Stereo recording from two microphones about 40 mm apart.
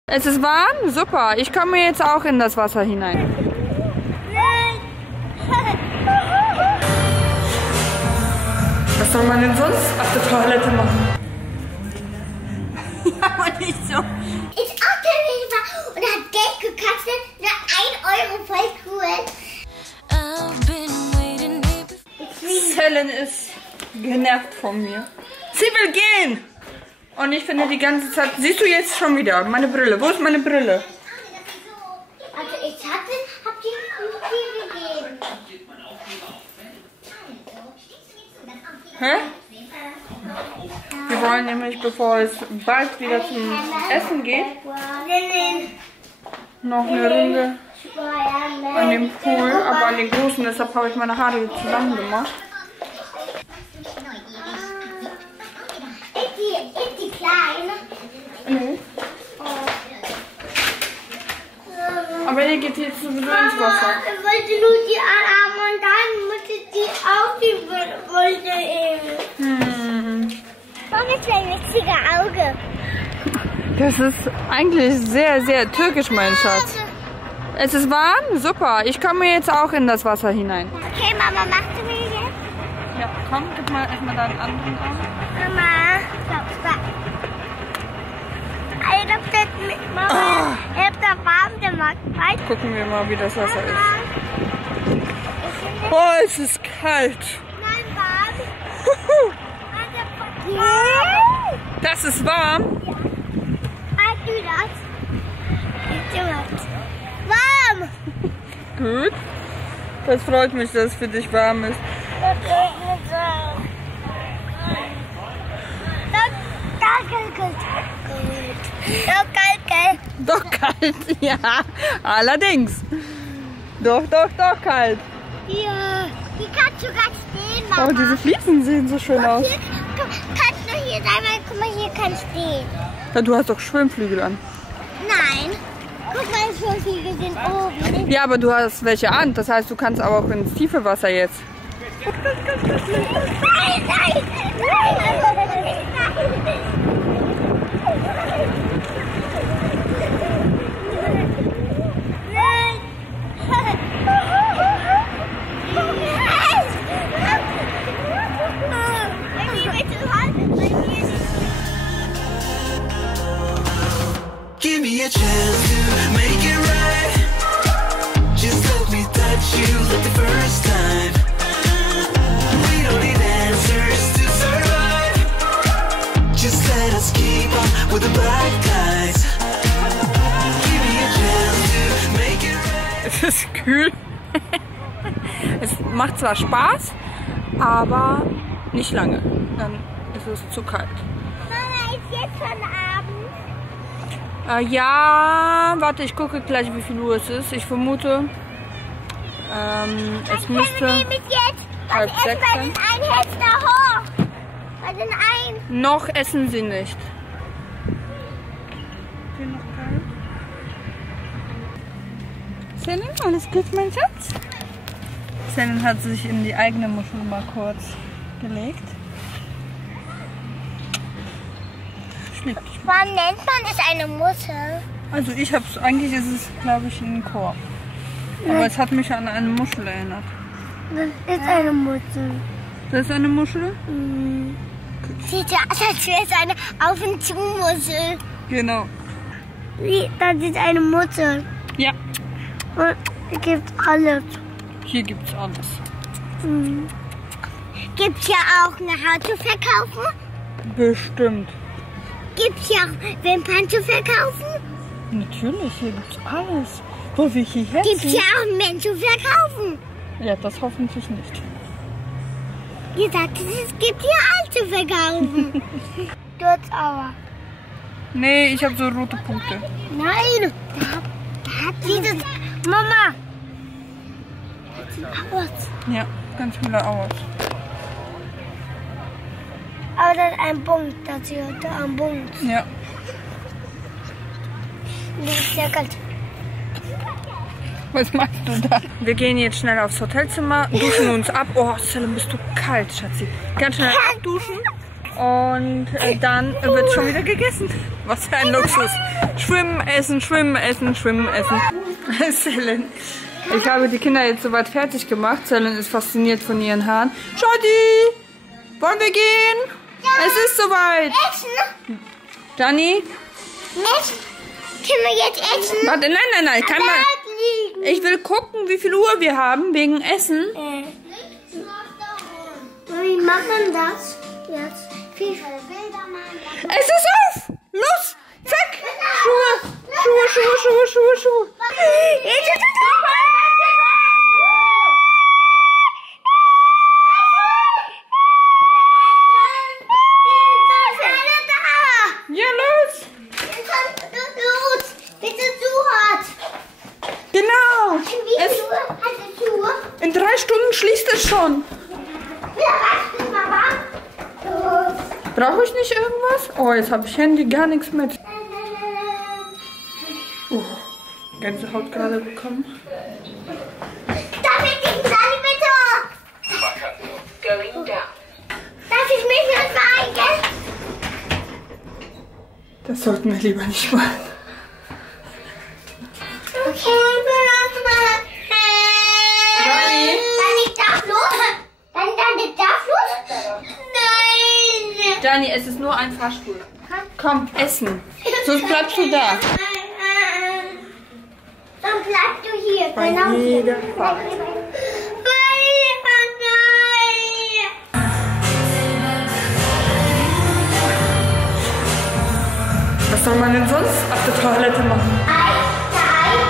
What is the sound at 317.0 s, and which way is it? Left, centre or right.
Child singing, left.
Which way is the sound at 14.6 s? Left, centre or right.
Centre.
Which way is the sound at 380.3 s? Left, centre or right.
Centre.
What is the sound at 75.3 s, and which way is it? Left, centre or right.
Speech, centre.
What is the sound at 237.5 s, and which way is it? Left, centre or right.
Speech, centre.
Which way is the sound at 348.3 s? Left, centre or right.
Centre.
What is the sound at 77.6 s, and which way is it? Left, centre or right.
Speech, centre.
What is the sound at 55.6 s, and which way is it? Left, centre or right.
Dog, centre.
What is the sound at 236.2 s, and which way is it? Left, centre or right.
A woman's voice, centre.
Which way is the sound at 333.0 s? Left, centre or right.
Centre.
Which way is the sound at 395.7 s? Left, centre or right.
Centre.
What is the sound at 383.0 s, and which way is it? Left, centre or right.
Baby cry, centre.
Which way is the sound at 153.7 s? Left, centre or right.
Left.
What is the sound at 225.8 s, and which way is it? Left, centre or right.
Speech, centre.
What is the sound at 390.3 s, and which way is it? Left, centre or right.
Singing, centre.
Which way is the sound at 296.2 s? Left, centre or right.
Centre.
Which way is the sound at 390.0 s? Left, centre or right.
Right.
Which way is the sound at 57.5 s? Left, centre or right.
Centre.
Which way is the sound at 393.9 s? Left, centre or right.
Centre.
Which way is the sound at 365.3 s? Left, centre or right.
Right.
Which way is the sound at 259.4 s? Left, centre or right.
Right.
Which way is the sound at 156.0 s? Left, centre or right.
Centre.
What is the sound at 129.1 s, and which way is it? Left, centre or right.
Speech, right.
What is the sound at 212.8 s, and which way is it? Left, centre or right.
Speech, right.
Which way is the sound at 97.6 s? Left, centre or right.
Left.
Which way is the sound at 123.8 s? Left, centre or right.
Left.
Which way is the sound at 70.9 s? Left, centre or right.
Right.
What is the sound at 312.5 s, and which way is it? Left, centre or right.
Speech, centre.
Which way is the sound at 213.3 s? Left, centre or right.
Centre.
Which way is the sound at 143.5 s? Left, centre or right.
Centre.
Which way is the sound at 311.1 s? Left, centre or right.
Centre.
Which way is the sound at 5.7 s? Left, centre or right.
Left.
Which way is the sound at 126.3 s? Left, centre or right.
Right.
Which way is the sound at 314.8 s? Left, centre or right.
Centre.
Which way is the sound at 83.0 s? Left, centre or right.
Right.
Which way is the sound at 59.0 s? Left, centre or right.
Centre.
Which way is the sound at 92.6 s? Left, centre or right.
Right.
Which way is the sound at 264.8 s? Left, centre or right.
Centre.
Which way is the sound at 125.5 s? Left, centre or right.
Right.